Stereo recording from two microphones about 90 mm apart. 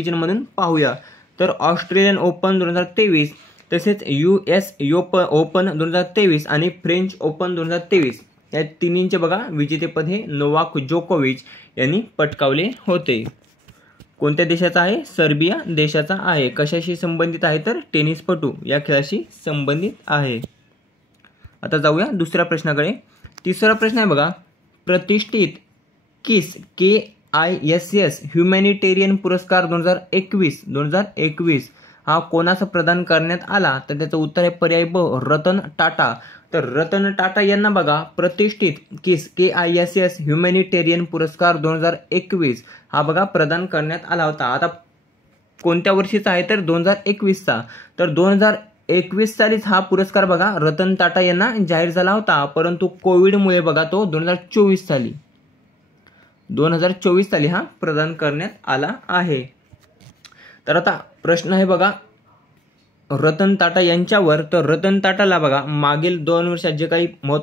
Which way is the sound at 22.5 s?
25° left (ahead or behind).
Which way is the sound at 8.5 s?
40° left (ahead or behind).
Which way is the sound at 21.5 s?
25° left (ahead or behind).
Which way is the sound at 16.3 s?
60° left (ahead or behind).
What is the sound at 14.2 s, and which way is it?
Speech, 30° left (ahead or behind).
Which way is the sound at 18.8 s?
55° left (ahead or behind).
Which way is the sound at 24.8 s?
60° left (ahead or behind).